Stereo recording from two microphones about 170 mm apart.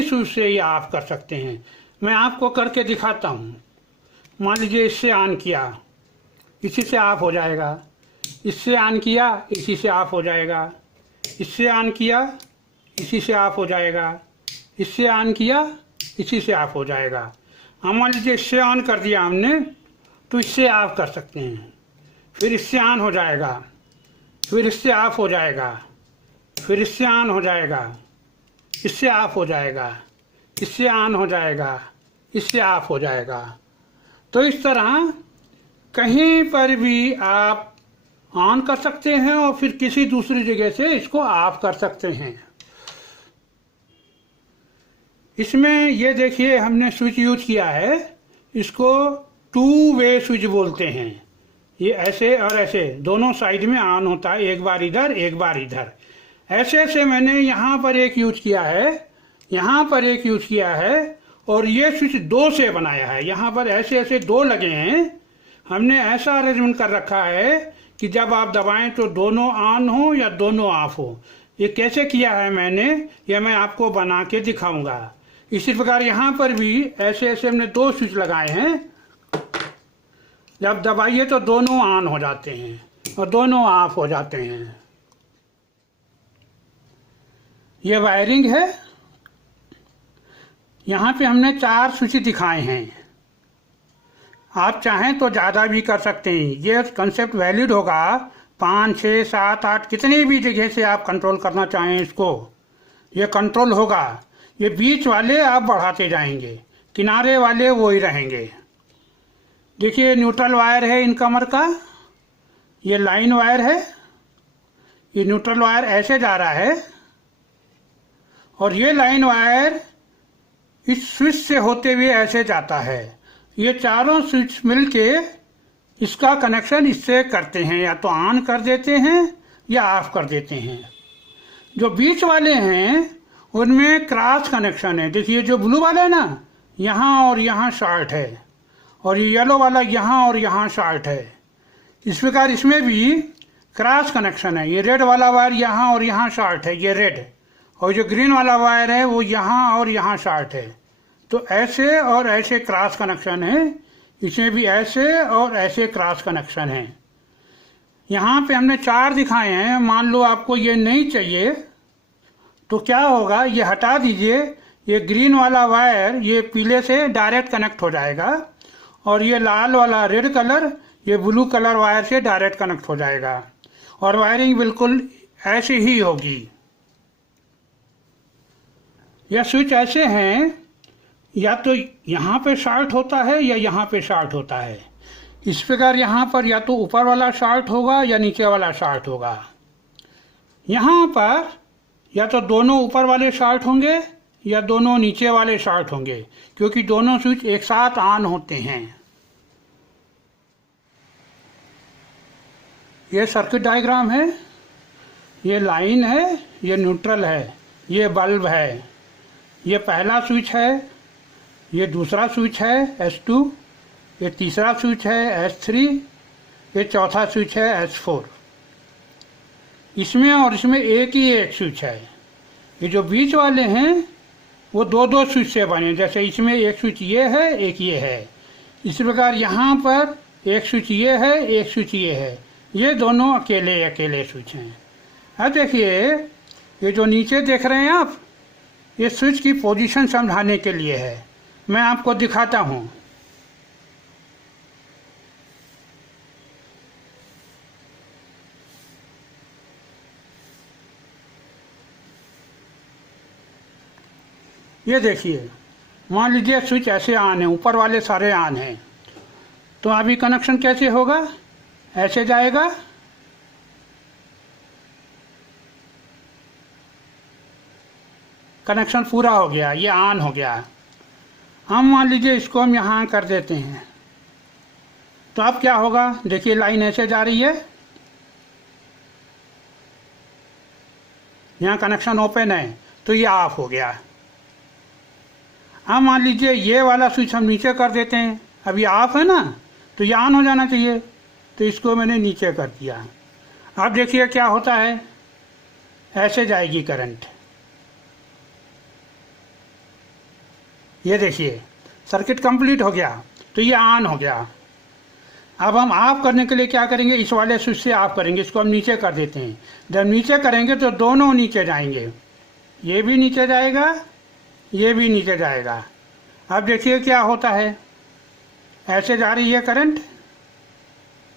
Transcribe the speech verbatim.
Switch से ये of कर सकते हैं। मैं आपको करके दिखाता हूँ। मान लीजिए इससे ऑन किया, इसी से ऑफ हो जाएगा, इससे ऑन किया, इसी से ऑफ हो जाएगा, इससे ऑन किया, इसी से ऑफ हो जाएगा, इससे ऑन किया, इसी से ऑफ हो जाएगा। हम मान लीजिए इससे ऑन कर दिया हमने, तो इससे ऑफ कर सकते हैं, फिर इससे ऑन हो जाएगा, फिर इससे ऑफ हो जाएगा, फिर इससे ऑन हो जाएगा, इससे ऑफ हो जाएगा, इससे ऑन हो जाएगा, इससे ऑफ हो जाएगा। तो इस तरह कहीं पर भी आप ऑन कर सकते हैं और फिर किसी दूसरी जगह से इसको ऑफ कर सकते हैं। इसमें ये देखिए हमने स्विच यूज किया है, इसको टू वे स्विच बोलते हैं। ये ऐसे और ऐसे दोनों साइड में ऑन होता है, एक बार इधर एक बार इधर। ऐसे ऐसे मैंने यहाँ पर एक यूज किया है, यहाँ पर एक यूज किया है, और ये स्विच दो से बनाया है। यहाँ पर ऐसे ऐसे दो लगे हैं। हमने ऐसा अरेंजमेंट कर रखा है कि जब आप दबाएं तो दोनों ऑन हो या दोनों ऑफ हो। ये कैसे किया है मैंने, ये मैं आपको बना के दिखाऊंगा। इसी प्रकार यहाँ पर भी ऐसे ऐसे हमने दो स्विच लगाए हैं। जब दबाइए तो दोनों ऑन हो जाते हैं और दोनों ऑफ हो जाते हैं। ये वायरिंग है। यहाँ पे हमने चार स्विच दिखाए हैं। आप चाहें तो ज़्यादा भी कर सकते हैं। ये कंसेप्ट वैलिड होगा पाँच छः सात आठ कितनी भी जगह से आप कंट्रोल करना चाहें इसको, ये कंट्रोल होगा। ये बीच वाले आप बढ़ाते जाएंगे, किनारे वाले वो ही रहेंगे। देखिए न्यूट्रल वायर है इन कमर का, ये लाइन वायर है। ये न्यूट्रल वायर ऐसे जा रहा है और ये लाइन वायर इस स्विच से होते हुए ऐसे जाता है। ये चारों स्विच मिलके इसका कनेक्शन इससे करते हैं, या तो ऑन कर देते हैं या ऑफ कर देते हैं। जो बीच वाले हैं उनमें क्रॉस कनेक्शन है। देखिए जो ब्लू वाला है ना, यहाँ और यहाँ शॉर्ट है, और ये येलो वाला यहाँ और यहाँ शॉर्ट है। इस प्रकार इसमें भी क्रॉस कनेक्शन है। ये रेड वाला वायर यहाँ और यहाँ शॉर्ट है, ये रेड, और जो ग्रीन वाला वायर है वो यहाँ और यहाँ शॉर्ट है। तो ऐसे और ऐसे क्रॉस कनेक्शन है। इसमें भी ऐसे और ऐसे क्रॉस कनेक्शन है। यहाँ पे हमने चार दिखाए हैं। मान लो आपको ये नहीं चाहिए तो क्या होगा, ये हटा दीजिए। ये ग्रीन वाला वायर ये पीले से डायरेक्ट कनेक्ट हो जाएगा, और ये लाल वाला रेड कलर ये ब्लू कलर वायर से डायरेक्ट कनेक्ट हो जाएगा, और वायरिंग बिल्कुल ऐसी ही होगी। यह स्विच ऐसे हैं, या तो यहाँ पे शॉर्ट होता है या यहाँ पे शॉर्ट होता है। इस प्रकार यहाँ पर या तो ऊपर वाला शॉर्ट होगा या नीचे वाला शॉर्ट होगा। यहाँ पर या तो दोनों ऊपर वाले शॉर्ट होंगे या दोनों नीचे वाले शॉर्ट होंगे, क्योंकि दोनों स्विच एक साथ ऑन होते हैं। ये सर्किट डायग्राम है, ये लाइन है, ये न्यूट्रल है, ये बल्ब है, ये पहला स्विच है, ये दूसरा स्विच है एस टू, ये तीसरा स्विच है एस थ्री, ये चौथा स्विच है एस फोर। इसमें और इसमें एक ही एक स्विच है। ये जो बीच वाले हैं वो दो दो स्विच से बने, जैसे इसमें एक स्विच ये है, एक ये है। इसी प्रकार यहाँ पर एक स्विच ये है, एक स्विच ये है। ये दोनों अकेले अकेले स्विच हैं। अब देखिए, ये जो नीचे देख रहे हैं आप, ये स्विच की पोजीशन समझाने के लिए है। मैं आपको दिखाता हूँ। ये देखिए, मान लीजिए स्विच ऐसे ऑन है, ऊपर वाले सारे ऑन हैं, तो अभी कनेक्शन कैसे होगा? ऐसे जाएगा, कनेक्शन पूरा हो गया, ये ऑन हो गया। हम मान लीजिए इसको हम यहाँ कर देते हैं, तो अब क्या होगा? देखिए लाइन ऐसे जा रही है, यहाँ कनेक्शन ओपन है, तो ये ऑफ हो गया। अब मान लीजिए ये वाला स्विच हम नीचे कर देते हैं, अभी ऑफ है ना, तो ये ऑन हो जाना चाहिए, तो इसको मैंने नीचे कर दिया। अब देखिए क्या होता है, ऐसे जाएगी करंट। ये देखिए सर्किट कंप्लीट हो गया, तो ये ऑन हो गया। अब हम ऑफ करने के लिए क्या करेंगे? इस वाले स्विच से ऑफ करेंगे, इसको हम नीचे कर देते हैं। जब नीचे करेंगे तो दोनों नीचे जाएंगे, ये भी नीचे जाएगा, ये भी नीचे जाएगा। अब देखिए क्या होता है, ऐसे जा रही है करंट,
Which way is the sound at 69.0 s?
40° right (ahead or behind).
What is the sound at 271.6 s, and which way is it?
A man's voice, 25° right (ahead or behind).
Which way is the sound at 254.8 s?
20° right (ahead or behind).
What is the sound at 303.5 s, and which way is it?
A man's voice, 25° right (ahead or behind).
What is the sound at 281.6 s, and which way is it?
A man's voice, 20° right (ahead or behind).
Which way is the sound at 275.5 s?
25° right (ahead or behind).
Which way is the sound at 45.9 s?
40° right (ahead or behind).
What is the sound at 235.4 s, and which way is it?
Speech, 25° right (ahead or behind).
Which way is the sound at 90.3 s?
30° right (ahead or behind).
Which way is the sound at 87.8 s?
35° right (ahead or behind).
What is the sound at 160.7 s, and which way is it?
Speech, 30° right (ahead or behind).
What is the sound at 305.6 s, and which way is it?
A man's voice, 25° right (ahead or behind).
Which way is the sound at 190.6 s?
35° right (ahead or behind).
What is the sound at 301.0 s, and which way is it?
A man's voice, 20° right (ahead or behind).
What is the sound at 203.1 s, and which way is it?
Speech, 15° right (ahead or behind).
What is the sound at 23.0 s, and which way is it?
Speech, 35° right (ahead or behind).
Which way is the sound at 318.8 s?
25° right (ahead or behind).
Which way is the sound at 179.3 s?
35° right (ahead or behind).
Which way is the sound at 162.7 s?
25° right (ahead or behind).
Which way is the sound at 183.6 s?
40° right (ahead or behind).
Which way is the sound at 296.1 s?
25° right (ahead or behind).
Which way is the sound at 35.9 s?
25° right (ahead or behind).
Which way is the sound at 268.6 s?
25° right (ahead or behind).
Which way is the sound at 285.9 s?
20° right (ahead or behind).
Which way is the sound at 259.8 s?
30° right (ahead or behind).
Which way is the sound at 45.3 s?
45° right (ahead or behind).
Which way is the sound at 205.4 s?
35° right (ahead or behind).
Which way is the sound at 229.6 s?
30° right (ahead or behind).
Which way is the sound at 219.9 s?
30° right (ahead or behind).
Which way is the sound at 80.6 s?
30° right (ahead or behind).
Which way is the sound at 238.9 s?
20° right (ahead or behind).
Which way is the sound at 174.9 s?
10° right (ahead or behind).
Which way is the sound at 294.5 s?
25° right (ahead or behind).